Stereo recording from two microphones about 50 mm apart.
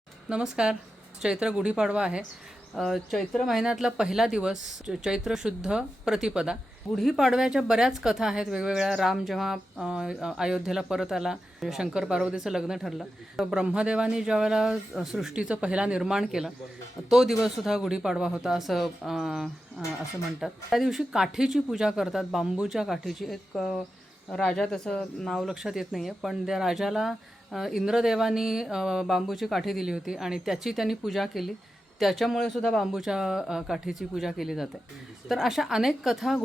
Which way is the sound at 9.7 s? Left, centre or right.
Centre.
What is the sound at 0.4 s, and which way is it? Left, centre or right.
Speech, centre.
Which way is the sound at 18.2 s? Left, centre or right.
Centre.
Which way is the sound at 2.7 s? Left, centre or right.
Centre.